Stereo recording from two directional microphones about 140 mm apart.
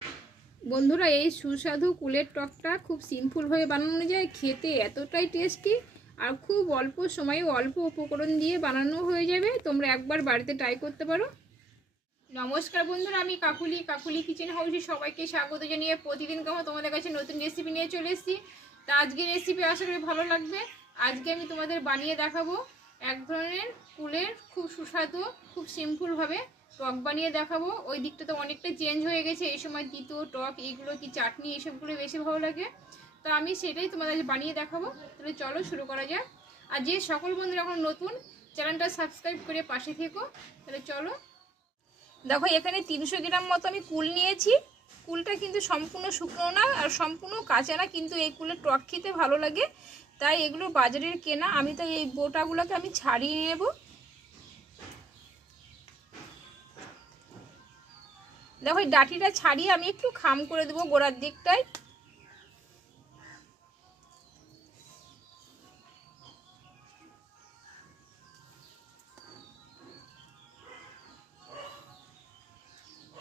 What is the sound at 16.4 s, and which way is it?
A woman's voice, 15° left (ahead or behind).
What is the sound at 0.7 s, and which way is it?
A woman's voice, 10° left (ahead or behind).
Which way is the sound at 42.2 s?
Centre (ahead or behind).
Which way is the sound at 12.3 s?
15° left (ahead or behind).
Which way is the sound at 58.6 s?
Centre (ahead or behind).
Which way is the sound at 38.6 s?
15° left (ahead or behind).